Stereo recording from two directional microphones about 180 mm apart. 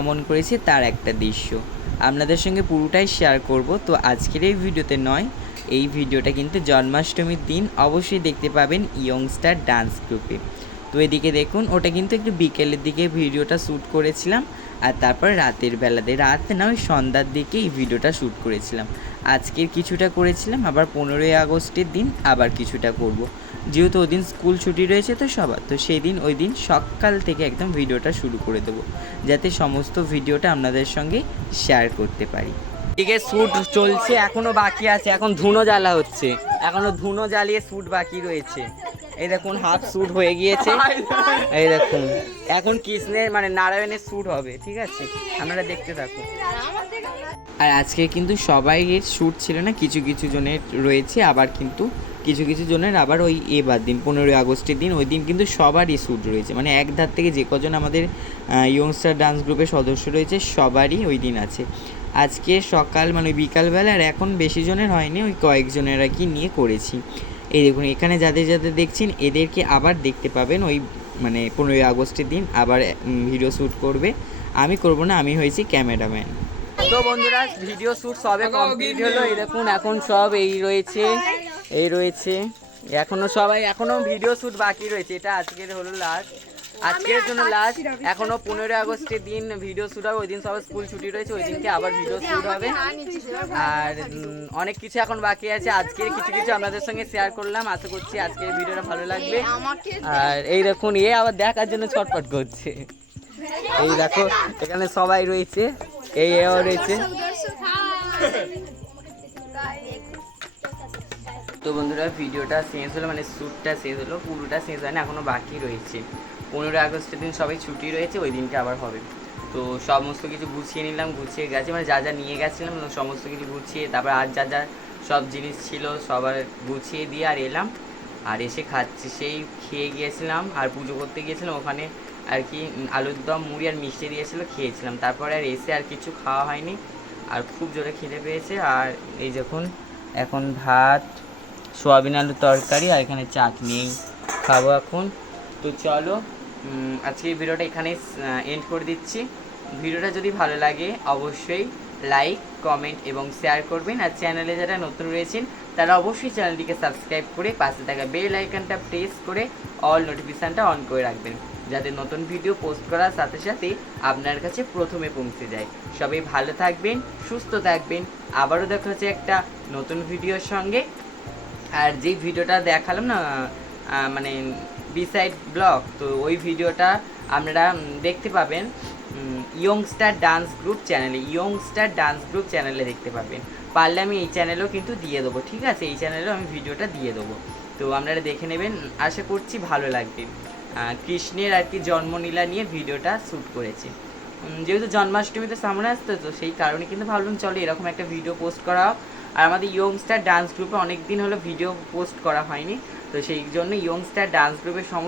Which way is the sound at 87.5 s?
5° left (ahead or behind).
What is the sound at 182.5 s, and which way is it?
A woman's voice, 5° right (ahead or behind).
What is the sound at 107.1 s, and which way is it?
Music, 45° left (ahead or behind).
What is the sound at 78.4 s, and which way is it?
Speech, 60° right (ahead or behind).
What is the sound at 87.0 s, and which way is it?
Speech, 75° left (ahead or behind).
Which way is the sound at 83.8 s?
15° right (ahead or behind).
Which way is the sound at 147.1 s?
5° right (ahead or behind).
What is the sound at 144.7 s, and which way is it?
Speech, 25° left (ahead or behind).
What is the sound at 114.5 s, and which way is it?
Speech, 5° right (ahead or behind).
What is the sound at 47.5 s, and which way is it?
Speech, 50° left (ahead or behind).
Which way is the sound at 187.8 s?
5° right (ahead or behind).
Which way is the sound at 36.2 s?
45° right (ahead or behind).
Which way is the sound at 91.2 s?
5° right (ahead or behind).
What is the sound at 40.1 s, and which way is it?
Speech, 5° right (ahead or behind).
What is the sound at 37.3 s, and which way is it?
Speech, 10° right (ahead or behind).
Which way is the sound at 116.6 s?
5° right (ahead or behind).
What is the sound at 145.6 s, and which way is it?
Speech, 35° right (ahead or behind).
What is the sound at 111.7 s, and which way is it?
Speech, 10° right (ahead or behind).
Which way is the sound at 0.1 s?
55° left (ahead or behind).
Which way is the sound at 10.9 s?
55° left (ahead or behind).